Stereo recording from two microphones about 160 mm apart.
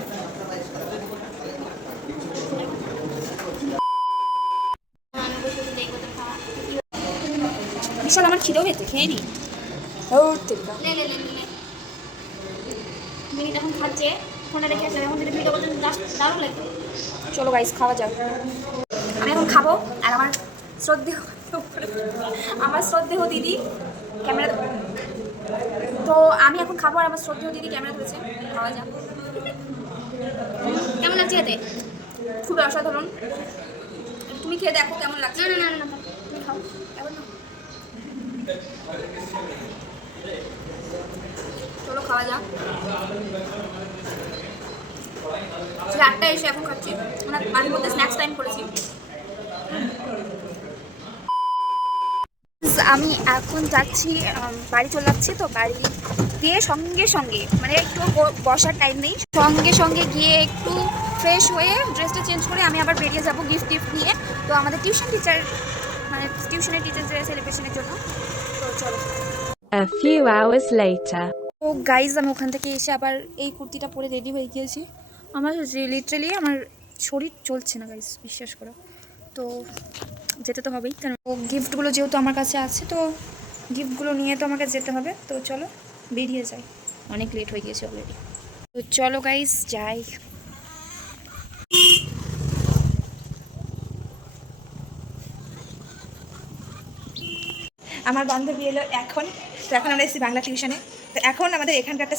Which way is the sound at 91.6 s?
5° right (ahead or behind).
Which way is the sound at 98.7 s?
Centre (ahead or behind).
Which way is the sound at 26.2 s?
5° right (ahead or behind).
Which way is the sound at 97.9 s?
Centre (ahead or behind).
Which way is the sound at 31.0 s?
60° left (ahead or behind).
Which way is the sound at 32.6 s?
10° right (ahead or behind).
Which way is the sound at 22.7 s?
15° right (ahead or behind).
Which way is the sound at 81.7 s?
20° right (ahead or behind).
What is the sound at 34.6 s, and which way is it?
A woman's voice, 15° right (ahead or behind).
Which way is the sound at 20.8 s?
15° right (ahead or behind).